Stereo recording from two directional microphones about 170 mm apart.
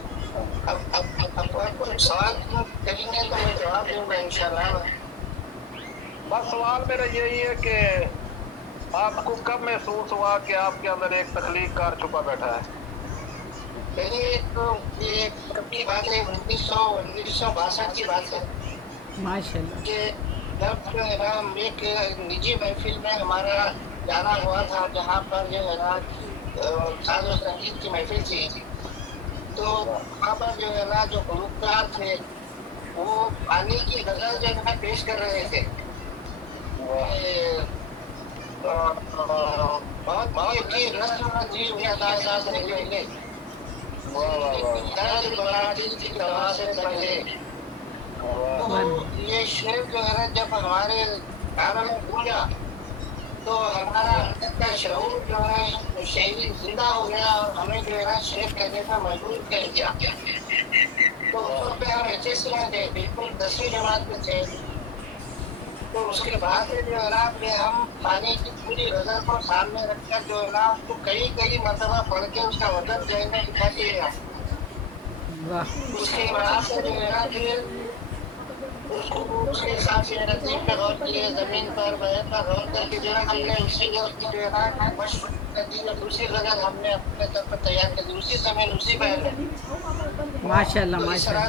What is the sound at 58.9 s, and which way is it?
Speech, 30° left (ahead or behind).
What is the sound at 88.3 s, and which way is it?
Speech, 35° left (ahead or behind).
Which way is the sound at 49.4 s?
35° left (ahead or behind).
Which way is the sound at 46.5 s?
40° left (ahead or behind).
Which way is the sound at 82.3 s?
35° left (ahead or behind).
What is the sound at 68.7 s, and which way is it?
Speech, 35° left (ahead or behind).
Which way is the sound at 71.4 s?
35° left (ahead or behind).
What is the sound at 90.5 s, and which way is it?
Speech, 5° right (ahead or behind).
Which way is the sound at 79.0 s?
35° left (ahead or behind).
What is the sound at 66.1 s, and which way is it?
Speech, 35° left (ahead or behind).